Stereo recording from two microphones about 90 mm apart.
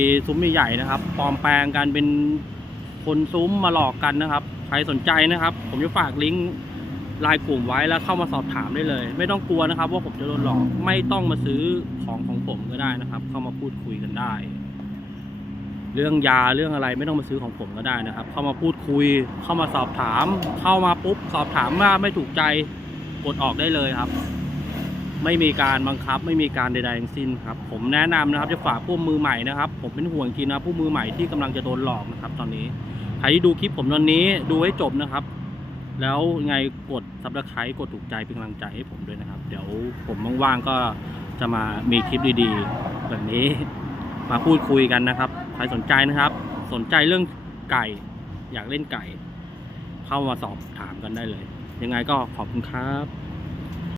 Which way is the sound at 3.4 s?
25° right (ahead or behind).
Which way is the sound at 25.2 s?
20° right (ahead or behind).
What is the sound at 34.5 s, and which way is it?
Speech, 20° right (ahead or behind).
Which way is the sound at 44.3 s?
10° right (ahead or behind).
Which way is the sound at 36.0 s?
5° right (ahead or behind).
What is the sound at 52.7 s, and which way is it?
Speech, 5° left (ahead or behind).